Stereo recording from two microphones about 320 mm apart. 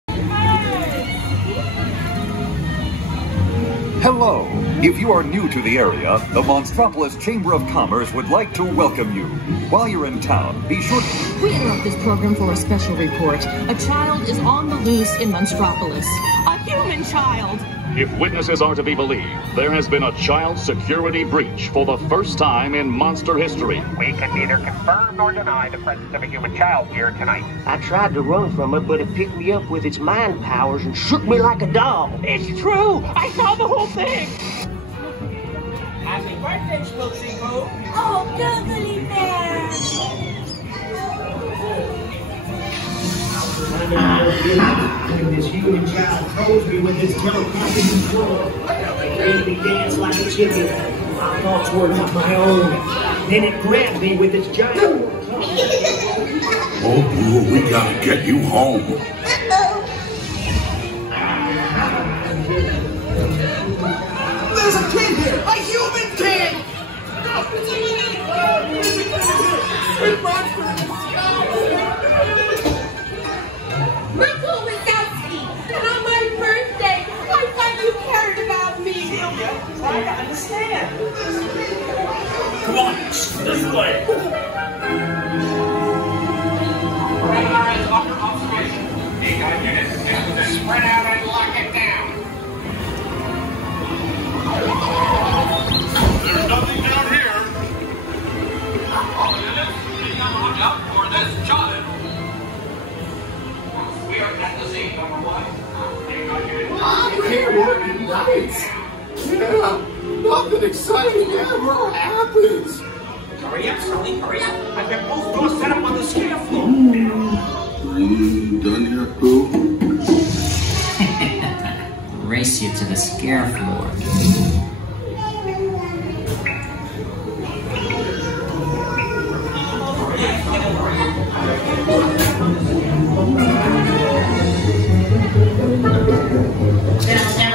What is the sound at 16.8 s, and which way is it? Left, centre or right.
Speech, right.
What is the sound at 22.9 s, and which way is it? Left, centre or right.
Speech, right.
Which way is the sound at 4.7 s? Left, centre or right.
Right.